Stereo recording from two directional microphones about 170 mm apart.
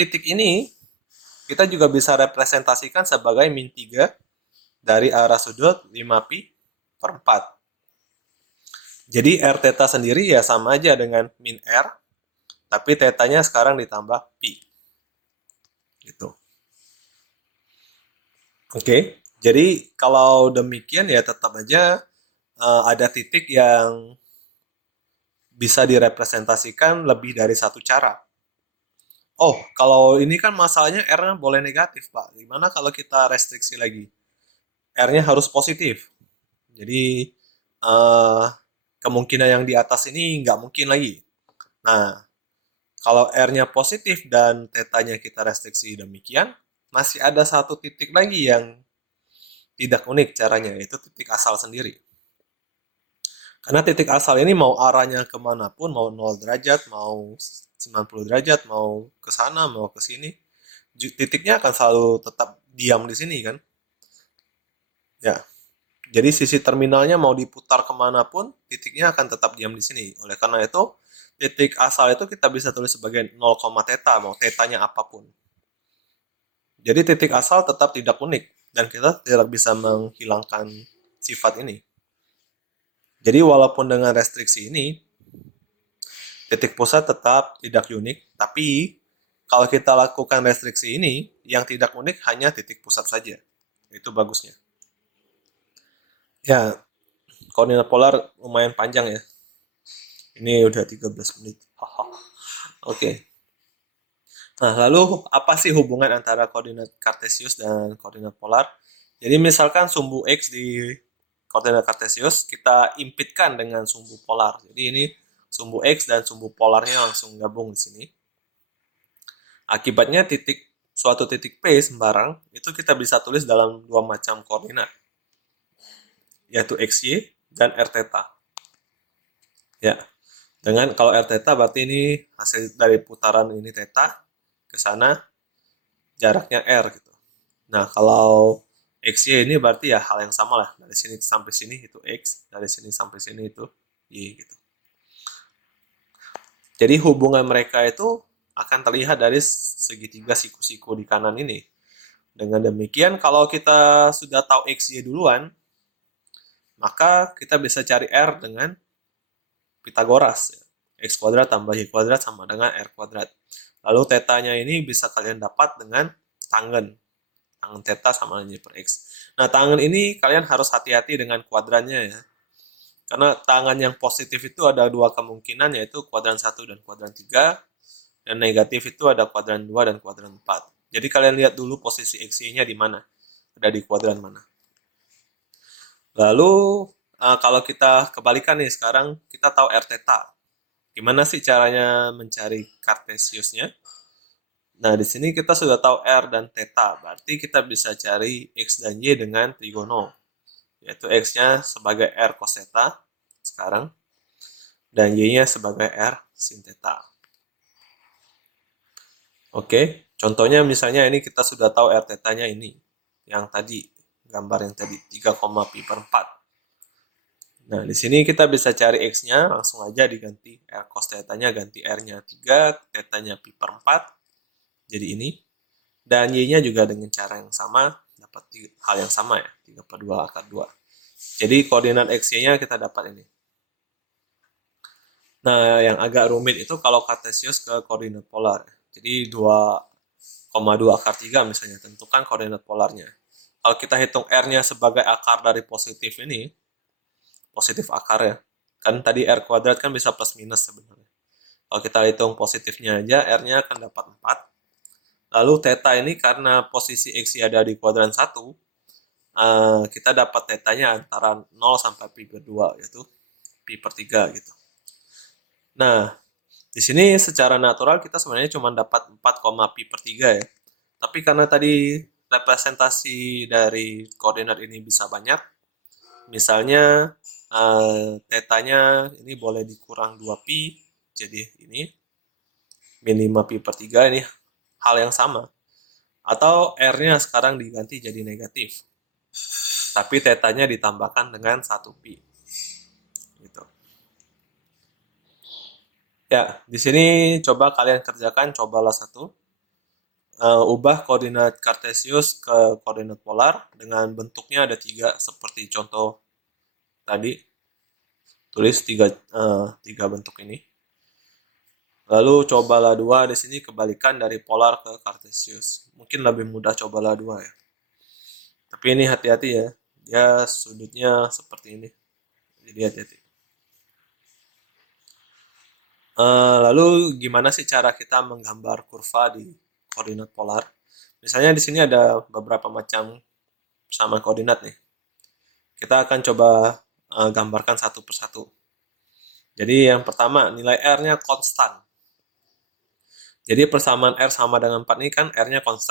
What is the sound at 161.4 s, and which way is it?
Speech, 50° right (ahead or behind).